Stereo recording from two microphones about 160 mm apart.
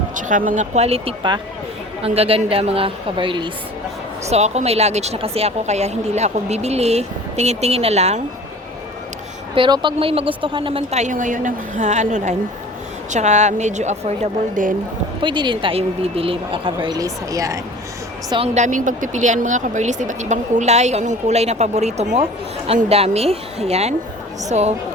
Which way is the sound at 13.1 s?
50° right (ahead or behind).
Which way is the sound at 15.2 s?
30° right (ahead or behind).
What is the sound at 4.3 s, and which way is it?
A woman's voice, 45° right (ahead or behind).